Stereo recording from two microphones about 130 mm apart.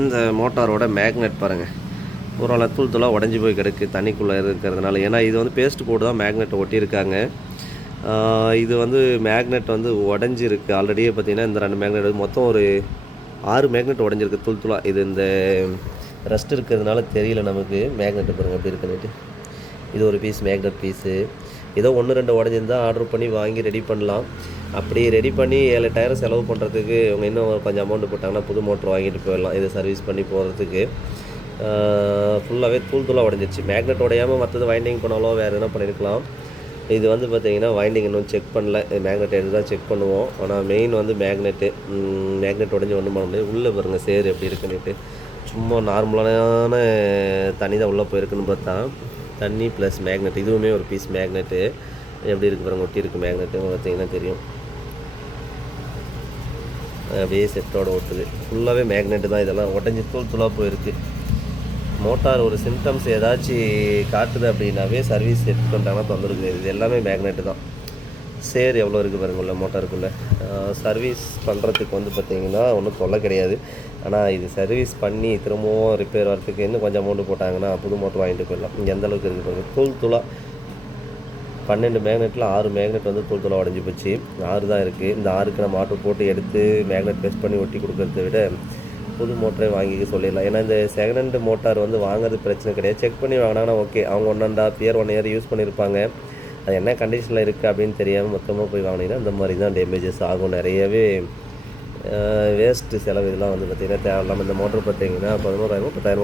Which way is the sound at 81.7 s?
5° left (ahead or behind).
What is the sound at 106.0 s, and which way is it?
Speech, 10° left (ahead or behind).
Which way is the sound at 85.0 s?
15° left (ahead or behind).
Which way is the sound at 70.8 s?
10° left (ahead or behind).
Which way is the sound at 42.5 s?
Centre (ahead or behind).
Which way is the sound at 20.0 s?
Centre (ahead or behind).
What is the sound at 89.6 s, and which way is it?
Speech, 15° left (ahead or behind).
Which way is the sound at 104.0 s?
10° left (ahead or behind).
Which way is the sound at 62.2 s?
Centre (ahead or behind).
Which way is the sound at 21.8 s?
Centre (ahead or behind).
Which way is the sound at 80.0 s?
5° left (ahead or behind).